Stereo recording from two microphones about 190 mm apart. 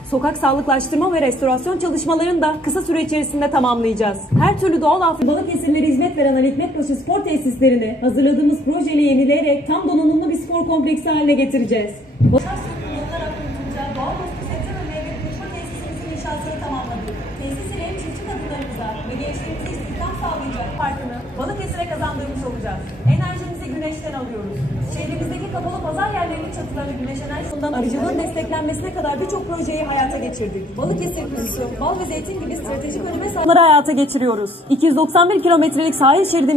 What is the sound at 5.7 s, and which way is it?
A woman's voice, 75° left (ahead or behind).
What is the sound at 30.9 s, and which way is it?
A woman's voice, 45° left (ahead or behind).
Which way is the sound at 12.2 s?
65° left (ahead or behind).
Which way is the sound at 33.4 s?
30° right (ahead or behind).